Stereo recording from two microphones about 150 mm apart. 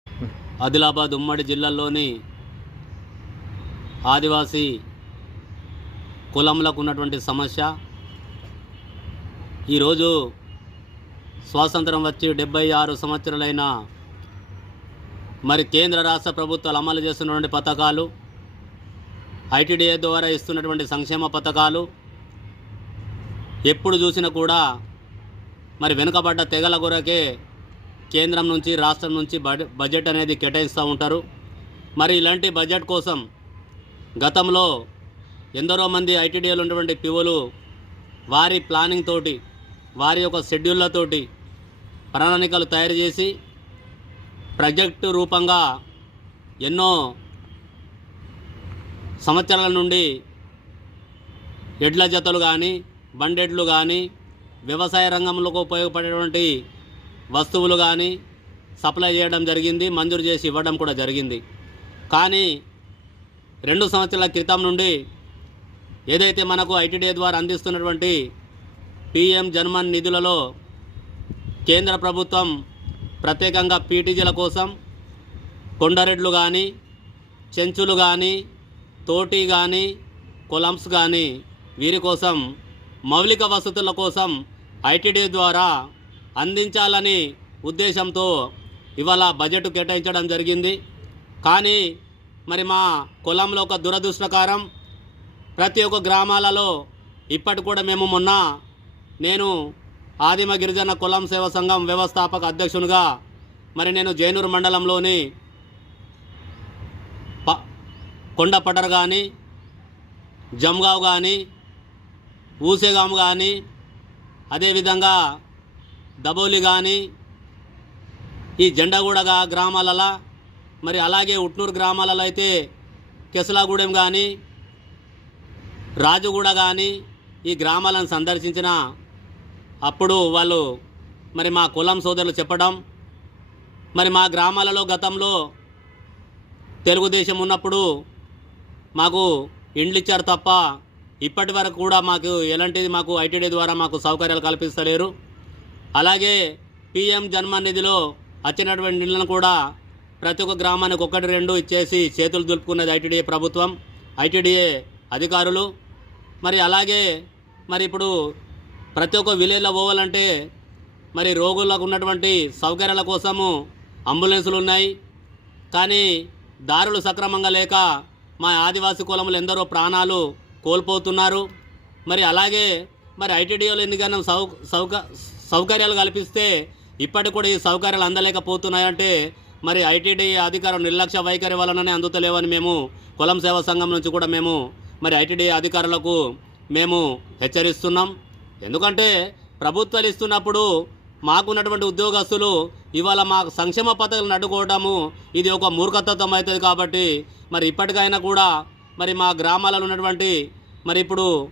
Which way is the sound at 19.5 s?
30° left (ahead or behind).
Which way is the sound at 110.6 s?
35° left (ahead or behind).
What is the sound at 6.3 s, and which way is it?
A man's voice, 35° left (ahead or behind).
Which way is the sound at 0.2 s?
15° left (ahead or behind).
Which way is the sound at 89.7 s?
35° left (ahead or behind).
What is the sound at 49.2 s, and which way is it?
A man's voice, 35° left (ahead or behind).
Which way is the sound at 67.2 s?
35° left (ahead or behind).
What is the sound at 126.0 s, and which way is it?
A man's voice, 35° left (ahead or behind).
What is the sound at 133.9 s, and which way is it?
A man's voice, 35° left (ahead or behind).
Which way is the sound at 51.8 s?
35° left (ahead or behind).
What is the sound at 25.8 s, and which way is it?
Speech, 35° left (ahead or behind).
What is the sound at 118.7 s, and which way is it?
A man's voice, 35° left (ahead or behind).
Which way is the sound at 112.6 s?
35° left (ahead or behind).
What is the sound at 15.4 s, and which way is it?
A man's voice, 35° left (ahead or behind).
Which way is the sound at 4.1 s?
35° left (ahead or behind).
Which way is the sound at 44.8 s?
35° left (ahead or behind).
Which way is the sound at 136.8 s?
35° left (ahead or behind).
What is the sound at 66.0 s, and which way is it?
A man's voice, 35° left (ahead or behind).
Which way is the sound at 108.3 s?
35° left (ahead or behind).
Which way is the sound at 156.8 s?
35° left (ahead or behind).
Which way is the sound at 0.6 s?
40° left (ahead or behind).